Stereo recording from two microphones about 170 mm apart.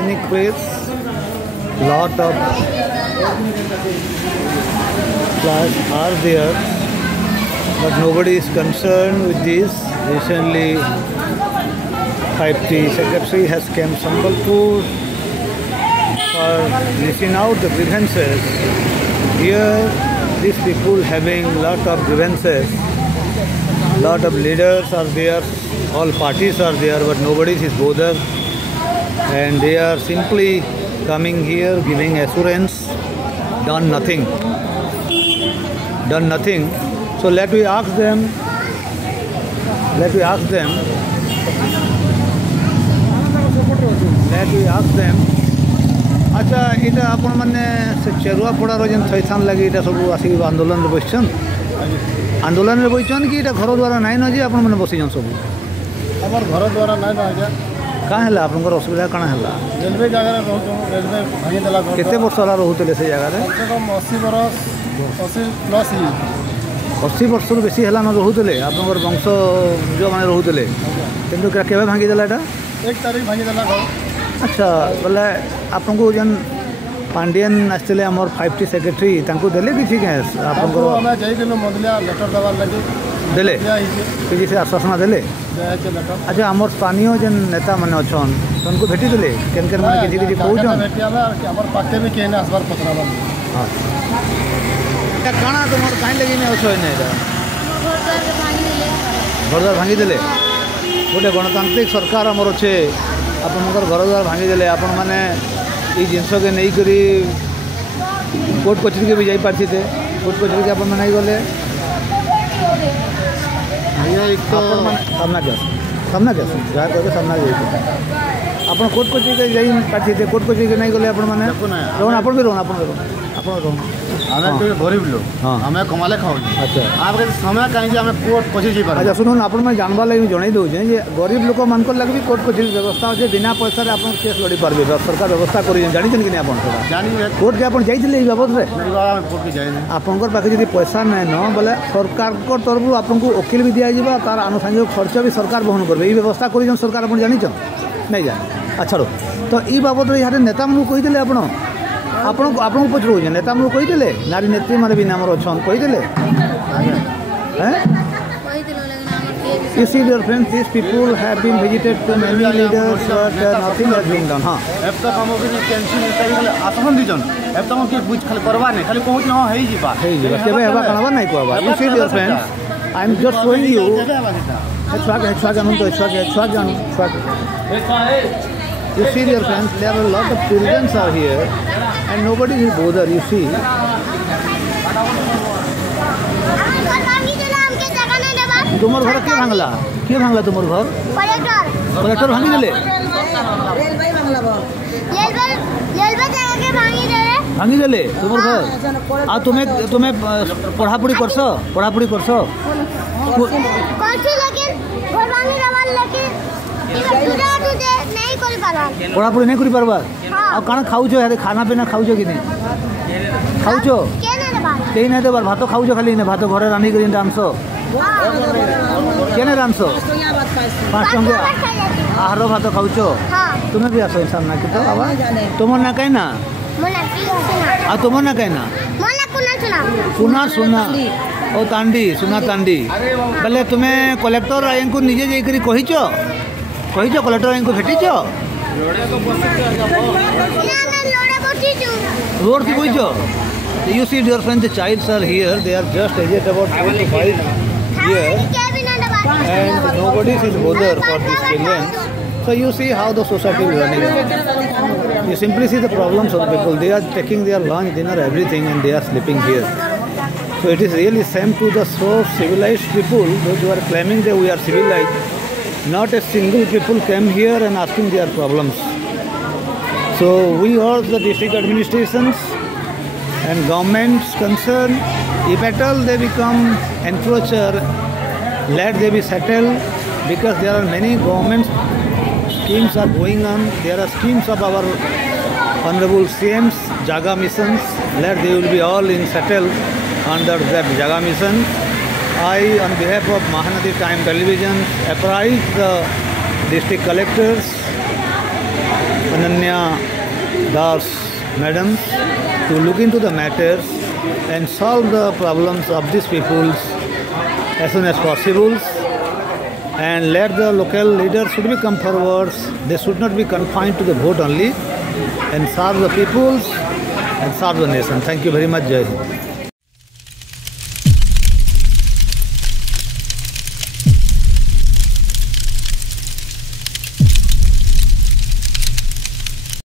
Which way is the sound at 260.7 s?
Centre (ahead or behind).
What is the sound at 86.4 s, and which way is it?
Speech, 10° left (ahead or behind).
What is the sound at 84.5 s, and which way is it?
Speech, 10° left (ahead or behind).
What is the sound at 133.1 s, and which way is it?
Speech, 10° left (ahead or behind).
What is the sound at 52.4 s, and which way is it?
Speech, 5° left (ahead or behind).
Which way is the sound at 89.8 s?
5° left (ahead or behind).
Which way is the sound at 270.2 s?
5° left (ahead or behind).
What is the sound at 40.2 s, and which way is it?
Speech, 10° left (ahead or behind).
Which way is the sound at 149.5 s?
10° left (ahead or behind).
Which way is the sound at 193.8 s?
70° left (ahead or behind).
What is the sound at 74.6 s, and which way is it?
Speech, 10° left (ahead or behind).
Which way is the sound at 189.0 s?
10° right (ahead or behind).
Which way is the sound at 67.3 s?
10° left (ahead or behind).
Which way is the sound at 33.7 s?
5° left (ahead or behind).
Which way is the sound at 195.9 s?
5° right (ahead or behind).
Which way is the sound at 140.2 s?
15° left (ahead or behind).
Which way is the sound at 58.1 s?
10° left (ahead or behind).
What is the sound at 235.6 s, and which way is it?
Speech, centre (ahead or behind).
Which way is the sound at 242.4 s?
Centre (ahead or behind).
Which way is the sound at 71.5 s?
10° left (ahead or behind).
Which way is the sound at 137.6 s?
15° left (ahead or behind).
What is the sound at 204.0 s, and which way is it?
Children playing, 5° right (ahead or behind).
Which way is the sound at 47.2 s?
5° left (ahead or behind).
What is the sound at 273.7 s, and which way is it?
Speech, centre (ahead or behind).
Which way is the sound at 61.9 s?
10° left (ahead or behind).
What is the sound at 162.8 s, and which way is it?
A man's voice, 15° left (ahead or behind).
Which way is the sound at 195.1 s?
5° right (ahead or behind).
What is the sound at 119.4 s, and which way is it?
Speech, 15° left (ahead or behind).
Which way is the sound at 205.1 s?
10° right (ahead or behind).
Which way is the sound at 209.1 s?
5° left (ahead or behind).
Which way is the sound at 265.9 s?
5° left (ahead or behind).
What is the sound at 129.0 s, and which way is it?
Speech, 15° left (ahead or behind).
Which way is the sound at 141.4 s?
10° left (ahead or behind).